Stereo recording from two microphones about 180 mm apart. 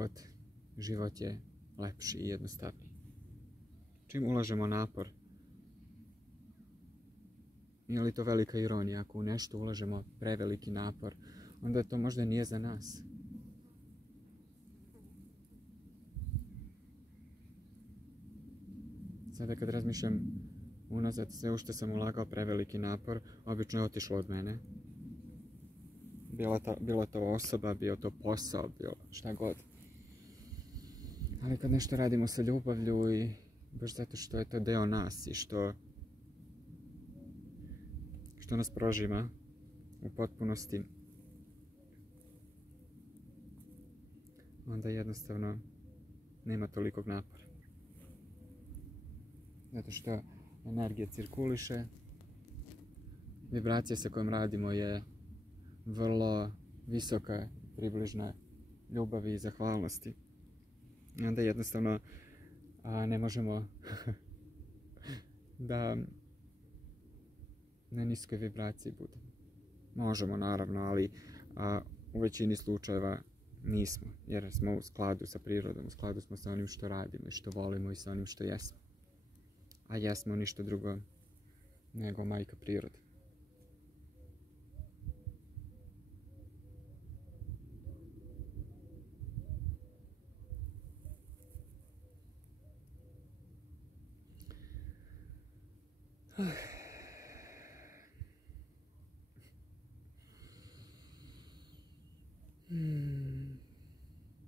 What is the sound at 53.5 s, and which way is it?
Speech, 25° right (ahead or behind).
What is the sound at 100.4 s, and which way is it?
Snoring, 20° right (ahead or behind).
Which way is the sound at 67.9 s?
20° right (ahead or behind).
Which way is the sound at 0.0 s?
20° right (ahead or behind).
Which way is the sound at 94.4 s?
20° right (ahead or behind).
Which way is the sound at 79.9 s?
20° right (ahead or behind).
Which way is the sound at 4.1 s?
15° right (ahead or behind).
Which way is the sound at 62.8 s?
20° right (ahead or behind).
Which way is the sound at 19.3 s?
20° right (ahead or behind).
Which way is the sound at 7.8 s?
20° right (ahead or behind).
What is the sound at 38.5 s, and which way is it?
Speech, 20° right (ahead or behind).